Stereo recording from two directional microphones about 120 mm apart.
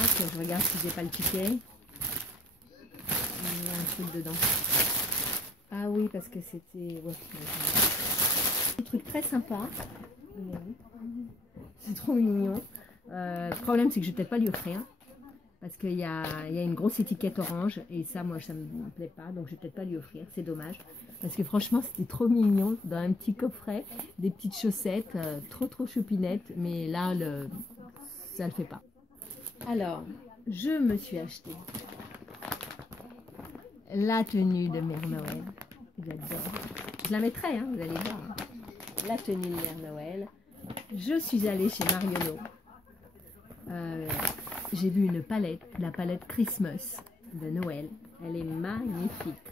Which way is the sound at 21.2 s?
10° left (ahead or behind).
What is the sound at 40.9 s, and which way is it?
Speech, 10° left (ahead or behind).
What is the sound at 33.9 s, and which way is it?
Speech, 25° left (ahead or behind).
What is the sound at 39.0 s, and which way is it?
Pigeon, 10° right (ahead or behind).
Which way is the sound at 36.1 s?
15° right (ahead or behind).